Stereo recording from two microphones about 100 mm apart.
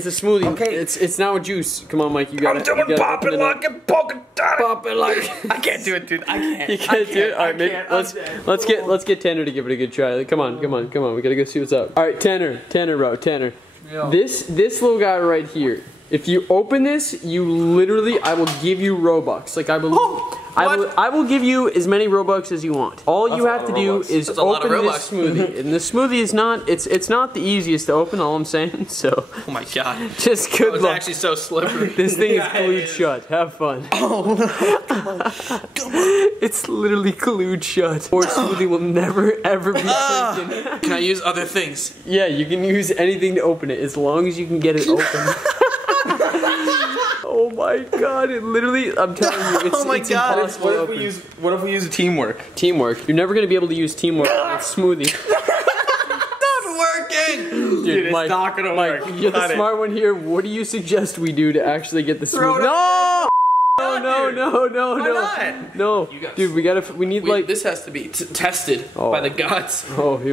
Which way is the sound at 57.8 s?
5° right (ahead or behind).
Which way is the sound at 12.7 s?
45° left (ahead or behind).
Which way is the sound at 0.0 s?
Centre (ahead or behind).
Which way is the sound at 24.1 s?
Centre (ahead or behind).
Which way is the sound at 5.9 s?
20° right (ahead or behind).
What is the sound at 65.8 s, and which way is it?
Speech, 15° left (ahead or behind).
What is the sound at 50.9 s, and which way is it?
Speech, 40° right (ahead or behind).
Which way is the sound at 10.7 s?
25° left (ahead or behind).